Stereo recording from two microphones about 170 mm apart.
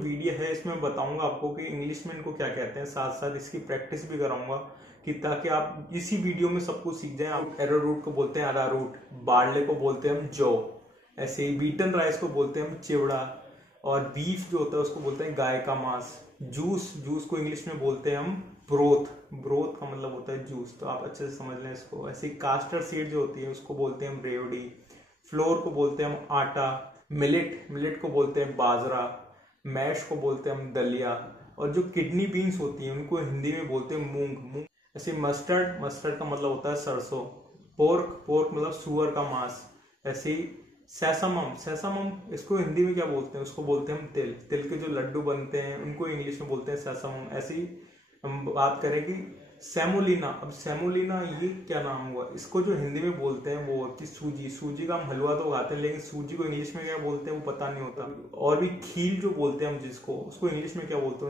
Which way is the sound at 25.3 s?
20° right (ahead or behind).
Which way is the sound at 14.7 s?
20° right (ahead or behind).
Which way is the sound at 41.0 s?
20° right (ahead or behind).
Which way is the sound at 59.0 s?
20° right (ahead or behind).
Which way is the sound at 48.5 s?
20° right (ahead or behind).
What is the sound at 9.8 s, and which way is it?
A man's voice, 20° right (ahead or behind).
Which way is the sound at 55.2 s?
20° right (ahead or behind).